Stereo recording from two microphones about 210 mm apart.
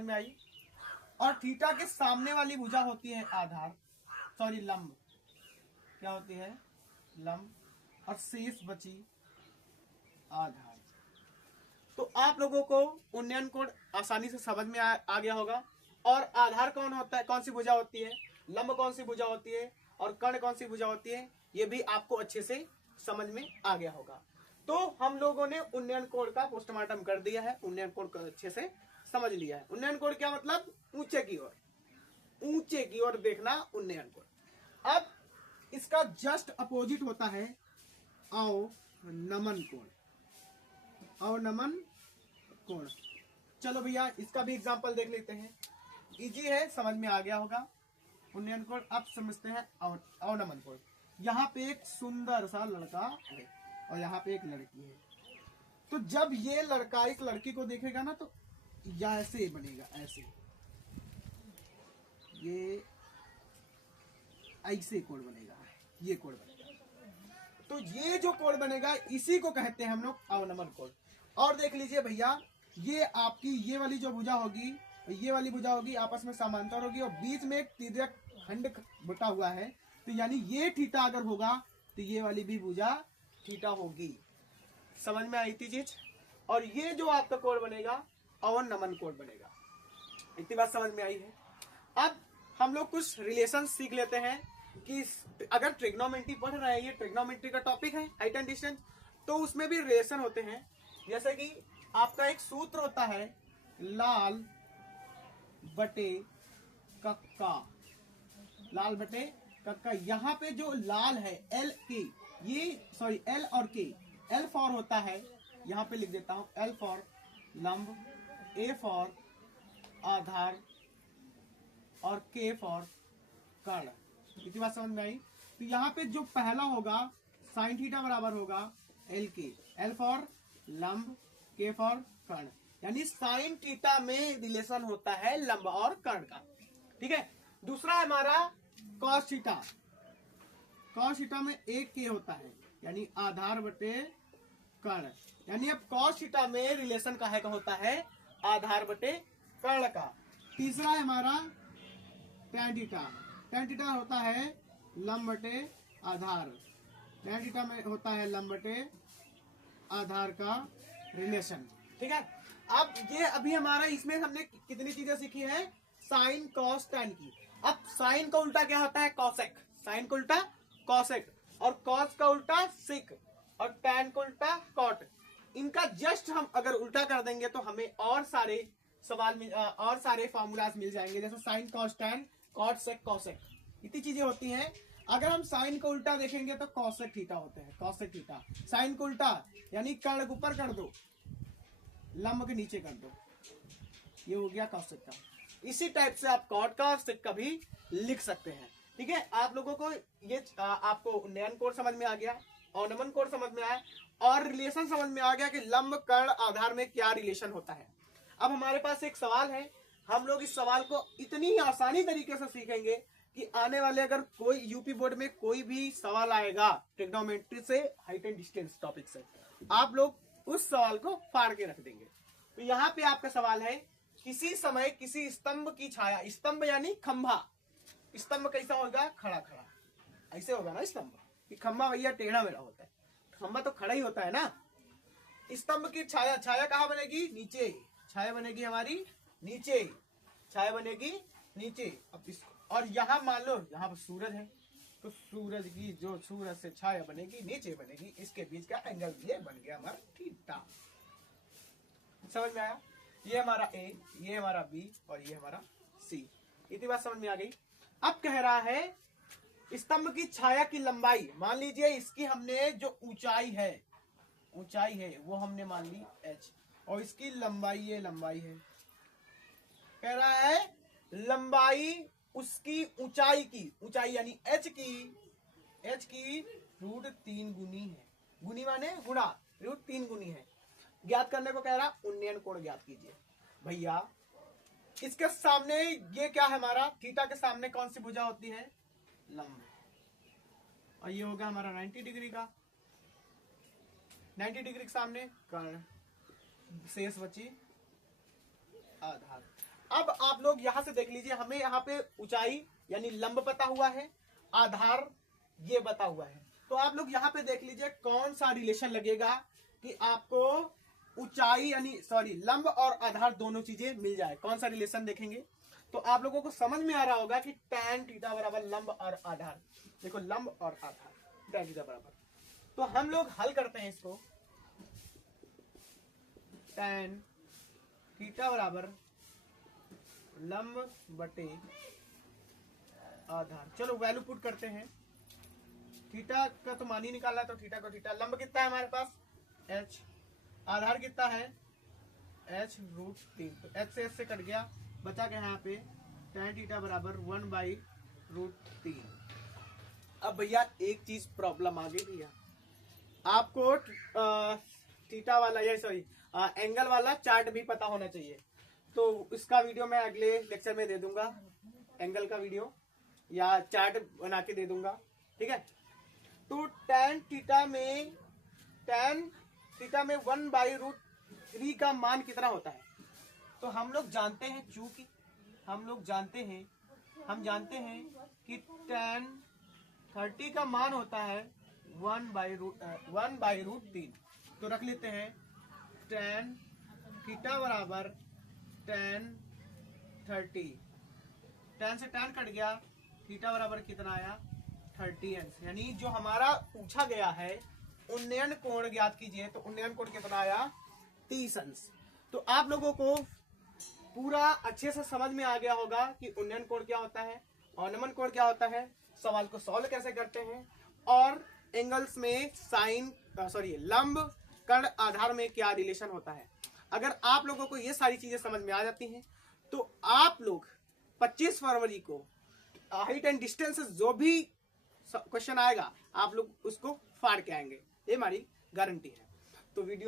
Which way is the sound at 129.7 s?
20° right (ahead or behind).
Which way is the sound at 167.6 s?
20° right (ahead or behind).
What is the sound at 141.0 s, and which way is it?
A woman's voice, 20° right (ahead or behind).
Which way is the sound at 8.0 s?
10° right (ahead or behind).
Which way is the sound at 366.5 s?
Centre (ahead or behind).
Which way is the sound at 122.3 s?
15° right (ahead or behind).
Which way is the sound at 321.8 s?
10° left (ahead or behind).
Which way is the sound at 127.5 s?
20° right (ahead or behind).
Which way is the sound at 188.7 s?
20° right (ahead or behind).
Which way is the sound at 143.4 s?
15° right (ahead or behind).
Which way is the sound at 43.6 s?
20° right (ahead or behind).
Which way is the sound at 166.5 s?
20° right (ahead or behind).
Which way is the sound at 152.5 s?
15° right (ahead or behind).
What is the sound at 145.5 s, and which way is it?
Speech, 15° right (ahead or behind).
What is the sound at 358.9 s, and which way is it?
Speech, 5° left (ahead or behind).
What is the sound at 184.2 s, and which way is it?
Speech, 20° right (ahead or behind).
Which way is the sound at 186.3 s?
20° right (ahead or behind).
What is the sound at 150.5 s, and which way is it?
Speech, 20° right (ahead or behind).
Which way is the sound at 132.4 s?
15° right (ahead or behind).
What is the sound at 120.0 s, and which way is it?
Chicken, 15° right (ahead or behind).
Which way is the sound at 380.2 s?
10° left (ahead or behind).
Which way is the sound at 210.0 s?
10° left (ahead or behind).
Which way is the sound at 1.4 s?
15° right (ahead or behind).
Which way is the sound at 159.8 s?
15° right (ahead or behind).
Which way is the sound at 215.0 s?
Centre (ahead or behind).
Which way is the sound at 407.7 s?
Centre (ahead or behind).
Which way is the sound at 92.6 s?
Centre (ahead or behind).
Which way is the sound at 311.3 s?
10° right (ahead or behind).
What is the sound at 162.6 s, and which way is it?
Speech, 15° right (ahead or behind).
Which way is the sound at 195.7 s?
20° right (ahead or behind).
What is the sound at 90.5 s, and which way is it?
Speech, 10° left (ahead or behind).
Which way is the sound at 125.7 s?
20° right (ahead or behind).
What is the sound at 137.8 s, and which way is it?
A woman's voice, 10° right (ahead or behind).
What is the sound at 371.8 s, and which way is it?
Speech, 5° left (ahead or behind).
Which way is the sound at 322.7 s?
Centre (ahead or behind).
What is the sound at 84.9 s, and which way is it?
Speech, 5° right (ahead or behind).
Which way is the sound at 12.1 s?
15° right (ahead or behind).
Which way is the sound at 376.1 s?
Centre (ahead or behind).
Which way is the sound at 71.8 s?
15° right (ahead or behind).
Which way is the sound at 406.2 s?
Centre (ahead or behind).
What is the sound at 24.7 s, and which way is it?
Speech, centre (ahead or behind).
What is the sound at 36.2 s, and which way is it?
Speech, 15° right (ahead or behind).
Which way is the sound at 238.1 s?
Centre (ahead or behind).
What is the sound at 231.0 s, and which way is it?
A woman's voice, 5° right (ahead or behind).